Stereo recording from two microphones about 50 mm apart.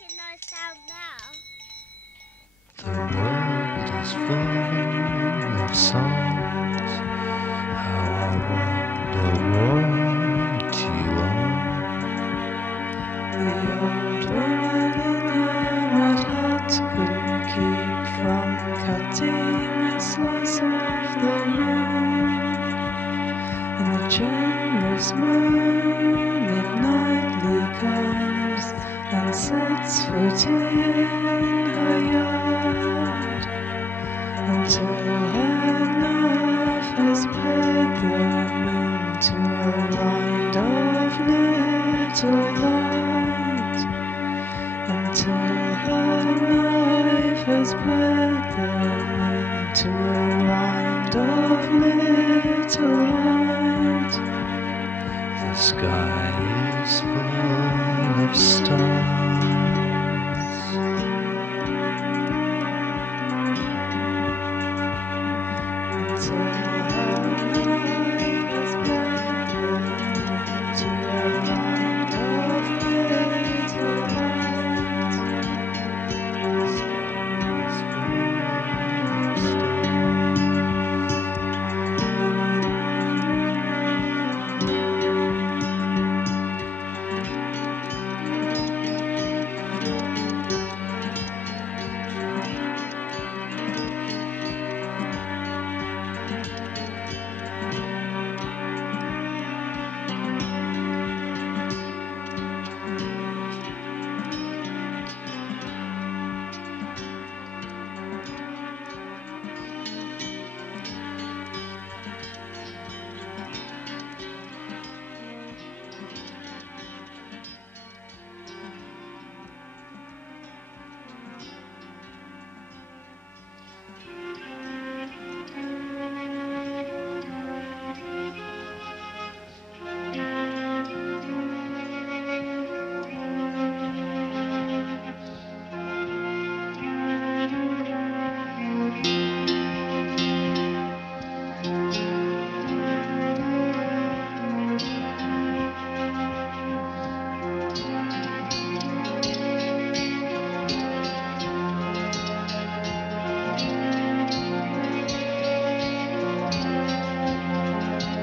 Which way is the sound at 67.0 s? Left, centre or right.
Left.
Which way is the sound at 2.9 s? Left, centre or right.
Left.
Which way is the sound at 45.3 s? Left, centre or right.
Left.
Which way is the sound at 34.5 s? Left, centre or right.
Left.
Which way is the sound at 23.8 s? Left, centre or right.
Left.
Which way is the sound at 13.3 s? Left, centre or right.
Left.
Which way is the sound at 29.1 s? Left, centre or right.
Left.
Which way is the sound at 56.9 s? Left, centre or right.
Left.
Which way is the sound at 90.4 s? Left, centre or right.
Left.